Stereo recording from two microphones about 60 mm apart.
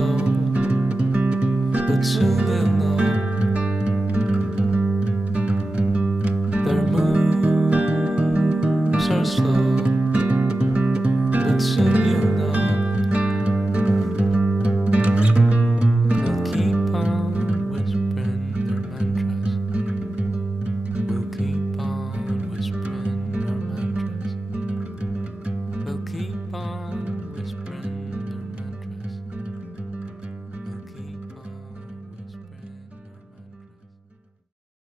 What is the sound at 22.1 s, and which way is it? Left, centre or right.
Music, centre.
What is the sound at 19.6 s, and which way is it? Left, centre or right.
Music, centre.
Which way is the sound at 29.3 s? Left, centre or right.
Centre.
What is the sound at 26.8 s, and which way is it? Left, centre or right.
Music, centre.